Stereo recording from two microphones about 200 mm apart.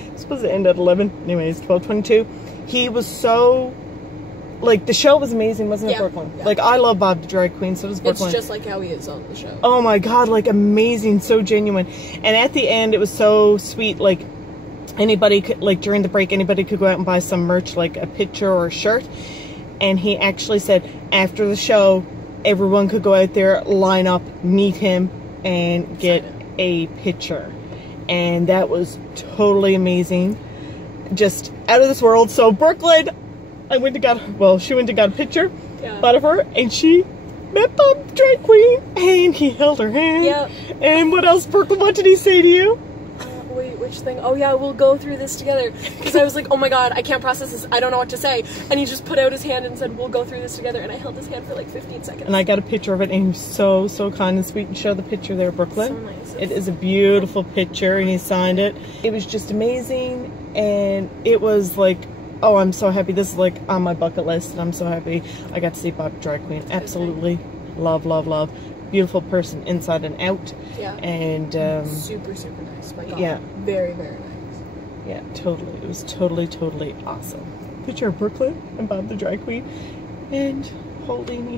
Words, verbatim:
It's supposed to end at eleven. Anyways, twelve twenty-two. He was so... Like, the show was amazing, wasn't it, yeah, Brooklyn? Yeah. Like, I love Bob the Drag Queen, so does Brooklyn. It's just like how he is on the show. Oh my god, like, amazing, so genuine. And at the end, it was so sweet, like, anybody could, like, during the break, anybody could go out and buy some merch, like a picture or a shirt. And he actually said, after the show, everyone could go out there, line up, meet him, and get a picture. And that was totally amazing. Just out of this world. So, Brooklyn... I went and got, well, she went and got a picture yeah. out of her, and she met Bob the Drag Queen, and he held her hand. Yep. And what else, Brooklyn, what did he say to you? Uh, wait, which thing? Oh yeah, we'll go through this together. Because I was like, oh my god, I can't process this, I don't know what to say. And he just put out his hand and said, we'll go through this together, and I held his hand for like fifteen seconds. And I got a picture of it, and he was so, so kind and sweet, and show the picture there, Brooklyn. So nice. It is a beautiful picture, and he signed it. It was just amazing, and it was like, oh, I'm so happy. This is like on my bucket list, and I'm so happy I got to see Bob Drag Queen. Absolutely. Love, love, love. Beautiful person inside and out. Yeah. And, um... super, super nice. My god. Yeah. Very, very nice. Yeah, totally. It was totally, totally awesome. Picture of Brooklyn and Bob the Drag Queen, and holding each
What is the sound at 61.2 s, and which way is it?
Speech, 20° left (ahead or behind).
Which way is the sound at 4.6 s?
15° left (ahead or behind).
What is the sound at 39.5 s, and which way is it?
Speech, 25° left (ahead or behind).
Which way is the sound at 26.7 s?
60° left (ahead or behind).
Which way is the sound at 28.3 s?
20° left (ahead or behind).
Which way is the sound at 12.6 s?
20° left (ahead or behind).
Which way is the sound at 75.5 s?
20° left (ahead or behind).